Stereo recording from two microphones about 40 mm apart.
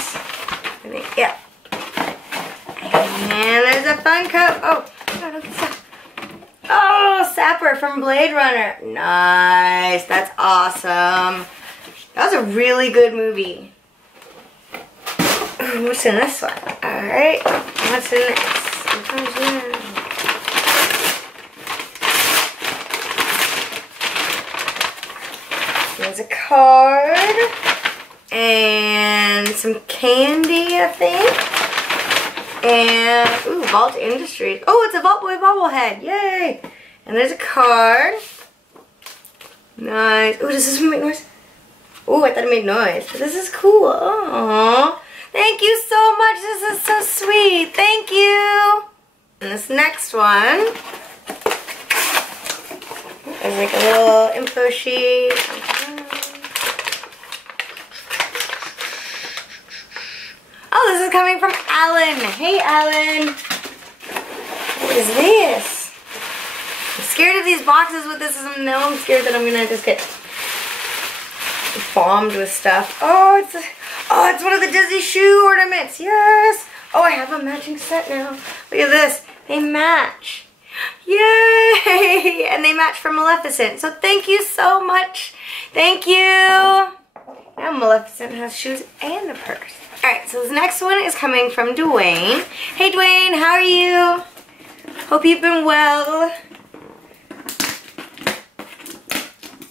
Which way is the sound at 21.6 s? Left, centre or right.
Centre.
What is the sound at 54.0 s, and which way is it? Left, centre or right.
Speech, centre.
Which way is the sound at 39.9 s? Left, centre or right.
Centre.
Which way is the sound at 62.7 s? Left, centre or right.
Right.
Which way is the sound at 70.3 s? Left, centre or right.
Centre.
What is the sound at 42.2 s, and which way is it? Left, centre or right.
Speech, centre.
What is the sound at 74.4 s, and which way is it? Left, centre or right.
Female singing, centre.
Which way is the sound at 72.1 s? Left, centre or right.
Centre.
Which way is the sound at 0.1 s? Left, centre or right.
Centre.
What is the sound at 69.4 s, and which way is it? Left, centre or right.
Female singing, centre.